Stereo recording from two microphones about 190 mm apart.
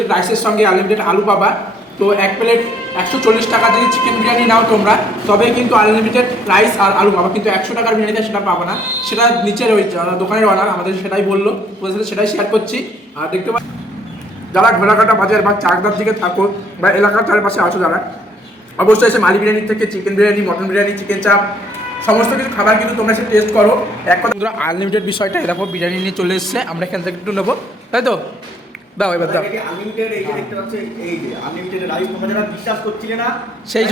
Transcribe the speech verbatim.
রাইসের সঙ্গে আনলিমিটেড আলু পাবা। তো এক প্লেট একশো চল্লিশ টাকা যদি চিকেন বিরিয়ানি নাও তোমরা, তবে কিন্তু আনলিমিটেড রাইস আর আলু পাবা, কিন্তু একশো টাকার বিরিয়ানিতে সেটা পাবো না। সেটা নিচের ওই দোকানের ওনার আমাদের সেটাই বললো, ওদের সাথে সেটাই শেয়ার করছি। আর দেখতে পাচ্ছি যারা ঘোড়াঘাটা বাজার বা চাকদার দিকে থাকো বা এলাকার চারপাশে আছো যারা, অবশ্যই এসে মালি বিরিয়ানি থেকে chicken biryani, mutton biryani, chicken চাপ সমস্ত কিছু খাবার কিন্তু তোমরা এসে টেস্ট করো। এক কথা বন্ধুরা, আনলিমিটেড বিষয়টা এরকম বিরিয়ানি নিয়ে চলে এসছে, আমরা এখান থেকে একটু নেবো, তাই তো? দাও এবার দাও। আনলিমিটেড এই যে দেখতে পাচ্ছ, এই যে আনলিমিটেড রাইস, তোমরা যারা বিশ্বাস করছিলে না সেই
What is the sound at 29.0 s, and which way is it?
A man's voice, 10° left (ahead or behind).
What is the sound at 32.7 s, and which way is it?
Speech, 55° left (ahead or behind).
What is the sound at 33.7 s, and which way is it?
A man's voice, centre (ahead or behind).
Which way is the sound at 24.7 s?
25° left (ahead or behind).